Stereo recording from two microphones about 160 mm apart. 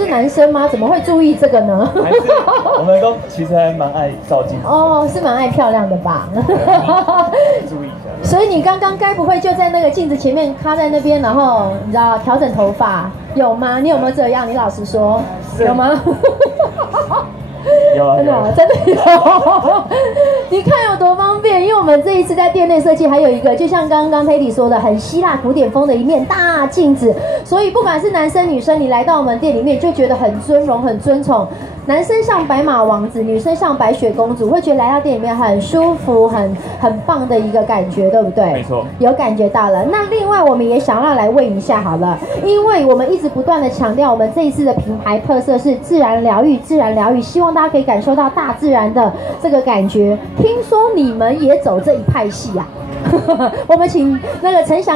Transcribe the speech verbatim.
是男生吗？怎么会注意这个呢？还是我们都其实还蛮爱照镜子。哦，是蛮爱漂亮的吧？注意一下。所以你刚刚该不会就在那个镜子前面趴在那边，然后你知道调整头发有吗？你有没有这样？你老实说，有吗？有啊，真的真的有。你看有多方便，因为我们这一次在店内设计还有一个，就像刚刚 Patty 说的，很希腊古典风的一面大镜子，所以不管是男生女生，你来到我们店里面就觉得很尊荣、很尊崇。男生像白马王子，女生像白雪公主，会觉得来到店里面很舒服、很很棒的一个感觉，对不对？没错，有感觉到了。那另外我们也想要来问一下好了，因为我们一直不断的强调，我们这一次的品牌特色是自然疗愈，自然疗愈，希望大家可以感受到大自然的这个感觉。听说你们也走这一派系啊？我们请那个陈翔。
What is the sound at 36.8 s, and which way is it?
A woman's voice, 20° right (ahead or behind).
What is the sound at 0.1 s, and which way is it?
A woman's voice, 20° right (ahead or behind).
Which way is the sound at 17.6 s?
25° right (ahead or behind).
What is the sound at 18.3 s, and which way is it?
A woman's voice, 25° right (ahead or behind).